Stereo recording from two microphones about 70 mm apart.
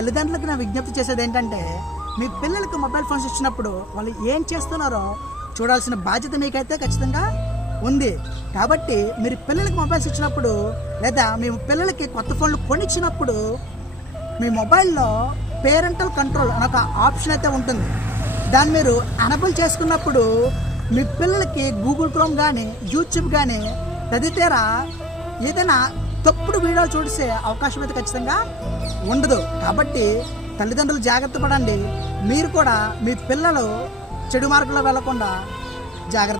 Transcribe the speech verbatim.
తల్లిదండ్రులకు నా విజ్ఞప్తి చేసేది ఏంటంటే, మీ పిల్లలకు మొబైల్ ఫోన్స్ ఇచ్చినప్పుడు వాళ్ళు ఏం చేస్తున్నారో చూడాల్సిన బాధ్యత మీకైతే ఖచ్చితంగా ఉంది. కాబట్టి మీరు పిల్లలకి మొబైల్స్ ఇచ్చినప్పుడు లేదా మీ పిల్లలకి కొత్త ఫోన్లు కొనిచ్చినప్పుడు మీ మొబైల్లో పేరెంటల్ కంట్రోల్ అనే ఒక ఆప్షన్ అయితే ఉంటుంది. దాన్ని మీరు ఎనేబుల్ చేసుకున్నప్పుడు మీ పిల్లలకి గూగుల్ క్రోమ్ కానీ యూట్యూబ్ కానీ తదితర ఏదైనా తప్పుడు వీడియోలు చూసే అవకాశం అయితే ఖచ్చితంగా ఉండదు. కాబట్టి తల్లిదండ్రులు జాగ్రత్త పడండి. మీరు కూడా మీ పిల్లలు చెడు మార్గంలో వెళ్లకుండా జాగ్రత్త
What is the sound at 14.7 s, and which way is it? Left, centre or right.
Speech, left.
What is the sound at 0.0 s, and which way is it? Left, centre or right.
Speech, left.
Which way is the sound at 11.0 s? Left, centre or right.
Left.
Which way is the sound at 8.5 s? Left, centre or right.
Left.